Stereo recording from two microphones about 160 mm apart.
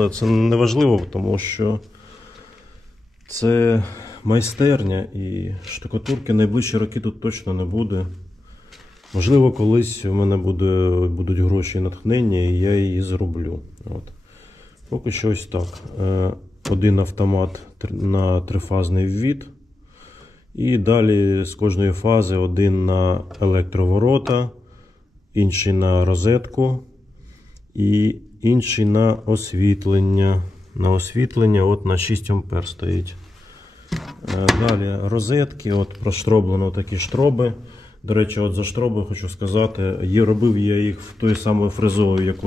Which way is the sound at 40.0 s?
20° right (ahead or behind).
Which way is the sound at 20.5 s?
20° right (ahead or behind).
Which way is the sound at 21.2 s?
25° right (ahead or behind).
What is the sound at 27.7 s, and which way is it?
Speech, 20° right (ahead or behind).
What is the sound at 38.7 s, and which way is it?
Speech, 35° left (ahead or behind).